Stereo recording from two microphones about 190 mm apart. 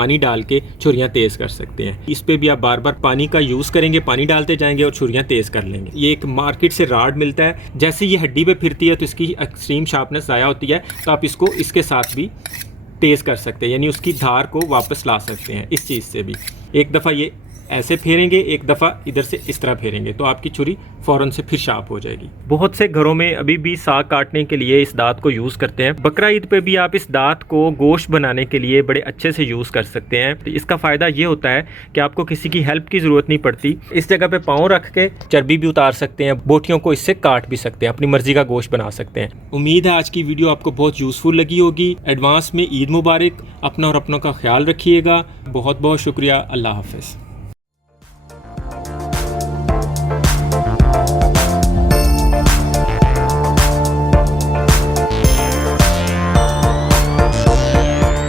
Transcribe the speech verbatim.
पानी डाल के छुरियाँ तेज़ कर सकते हैं। इस पे भी आप बार बार पानी का यूज़ करेंगे, पानी डालते जाएंगे और छुरियाँ तेज़ कर लेंगे। ये एक मार्केट से राड मिलता है, जैसे ये हड्डी पे फिरती है तो इसकी एक्सट्रीम शार्पनेस ज़ाया होती है, तो आप इसको इसके साथ भी तेज़ कर सकते हैं, यानी उसकी धार को वापस ला सकते हैं इस चीज़ से भी। एक दफ़ा ये ऐसे फेरेंगे, एक दफ़ा इधर से इस तरह फेरेंगे तो आपकी छुरी फ़ौरन से फिर शार्प हो जाएगी। बहुत से घरों में अभी भी साग काटने के लिए इस दांत को यूज़ करते हैं। बकरा ईद पे भी आप इस दांत को गोश्त बनाने के लिए बड़े अच्छे से यूज़ कर सकते हैं। तो इसका फ़ायदा ये होता है कि आपको किसी की हेल्प की ज़रूरत नहीं पड़ती। इस जगह पे पाँव रख के चर्बी भी उतार सकते हैं, बोटियों को इससे काट भी सकते हैं, अपनी मर्ज़ी का गोश्त बना सकते हैं। उम्मीद है आज की वीडियो आपको बहुत यूज़फुल लगी होगी। एडवांस में ईद मुबारक। अपना और अपनों का ख्याल रखिएगा। बहुत बहुत शुक्रिया। अल्लाह हाफ़िज़।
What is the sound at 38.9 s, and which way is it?
Speech, centre (ahead or behind).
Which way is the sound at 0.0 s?
30° left (ahead or behind).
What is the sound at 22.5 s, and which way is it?
Speech, 10° left (ahead or behind).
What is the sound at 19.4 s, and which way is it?
Speech, 40° left (ahead or behind).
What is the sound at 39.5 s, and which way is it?
Speech, 35° left (ahead or behind).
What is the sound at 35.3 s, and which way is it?
Speech, centre (ahead or behind).